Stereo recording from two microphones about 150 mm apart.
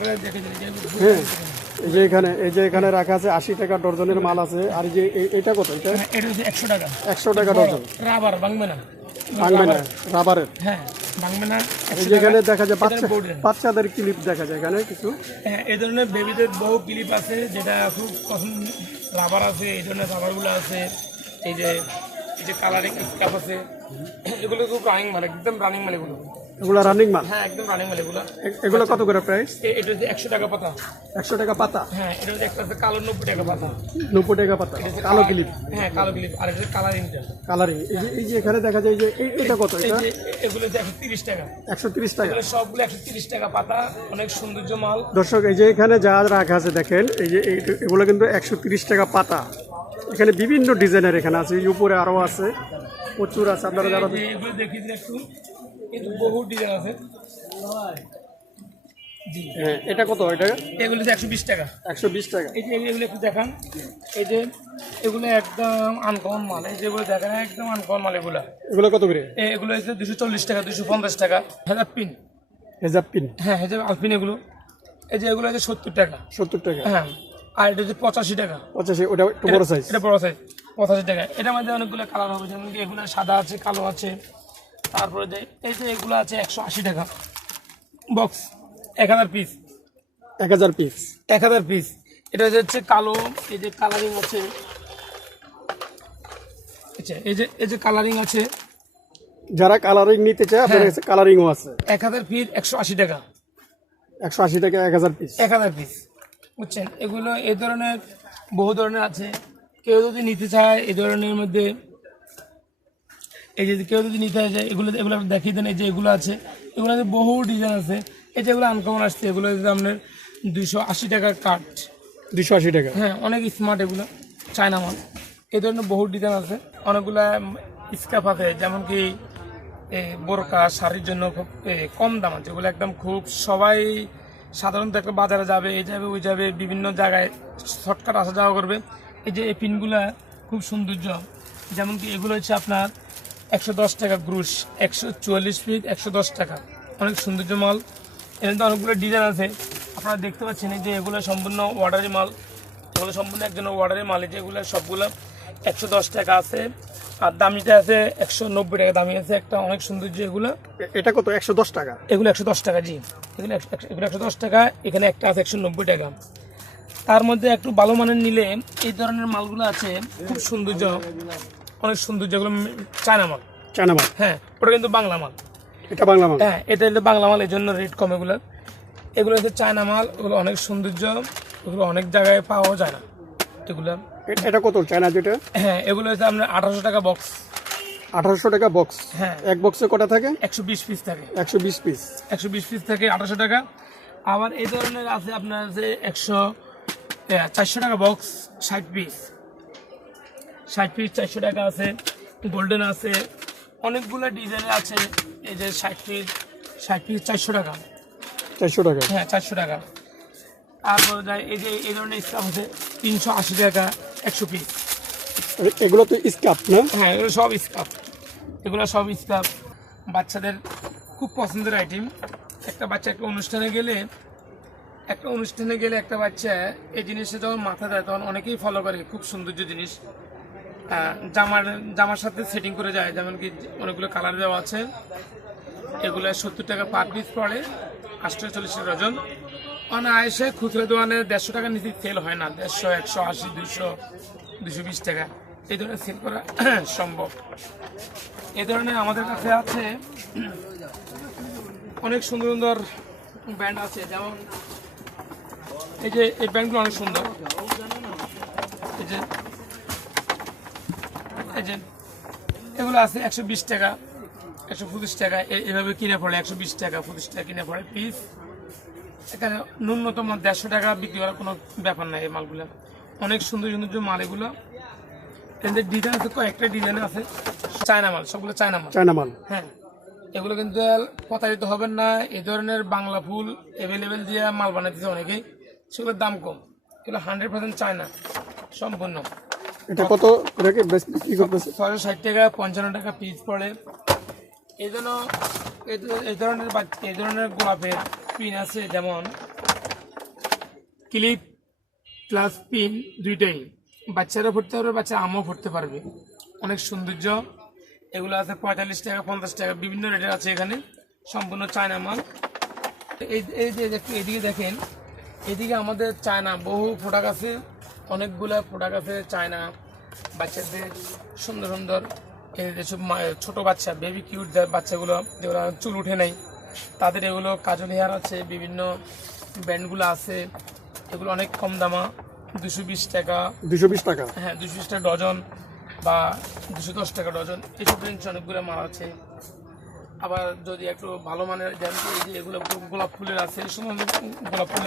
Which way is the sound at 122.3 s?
60° right (ahead or behind).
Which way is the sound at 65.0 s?
Centre (ahead or behind).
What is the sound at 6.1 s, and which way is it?
Speech, 85° right.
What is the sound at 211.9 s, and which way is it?
Speech, 20° right (ahead or behind).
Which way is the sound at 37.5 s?
25° right (ahead or behind).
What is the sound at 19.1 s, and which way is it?
Speech, 65° right (ahead or behind).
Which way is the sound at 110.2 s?
35° right (ahead or behind).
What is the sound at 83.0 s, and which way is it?
Speech, 20° right (ahead or behind).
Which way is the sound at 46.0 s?
20° left (ahead or behind).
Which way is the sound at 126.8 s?
20° right (ahead or behind).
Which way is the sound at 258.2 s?
Centre (ahead or behind).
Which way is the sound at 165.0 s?
45° right (ahead or behind).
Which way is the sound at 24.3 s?
45° right (ahead or behind).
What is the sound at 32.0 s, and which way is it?
A man's voice, 45° right (ahead or behind).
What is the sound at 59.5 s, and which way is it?
Speech, centre (ahead or behind).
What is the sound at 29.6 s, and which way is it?
A man's voice, 45° right (ahead or behind).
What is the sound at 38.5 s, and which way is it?
A man's voice, 40° right (ahead or behind).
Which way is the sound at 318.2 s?
25° right (ahead or behind).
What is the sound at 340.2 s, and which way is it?
Speech, 20° right (ahead or behind).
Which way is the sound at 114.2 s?
30° left (ahead or behind).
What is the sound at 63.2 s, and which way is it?
Speech, 90° right.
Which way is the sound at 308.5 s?
20° right (ahead or behind).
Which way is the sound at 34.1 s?
20° right (ahead or behind).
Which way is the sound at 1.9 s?
20° right (ahead or behind).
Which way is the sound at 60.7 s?
90° right.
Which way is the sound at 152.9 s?
Centre (ahead or behind).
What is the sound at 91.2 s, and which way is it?
Speech, 25° right (ahead or behind).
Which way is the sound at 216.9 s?
20° right (ahead or behind).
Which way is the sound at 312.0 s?
5° right (ahead or behind).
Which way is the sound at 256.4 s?
20° right (ahead or behind).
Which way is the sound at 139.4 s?
5° right (ahead or behind).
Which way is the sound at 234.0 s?
15° right (ahead or behind).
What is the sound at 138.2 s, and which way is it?
Speech, 20° right (ahead or behind).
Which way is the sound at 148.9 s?
20° right (ahead or behind).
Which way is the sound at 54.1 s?
80° right.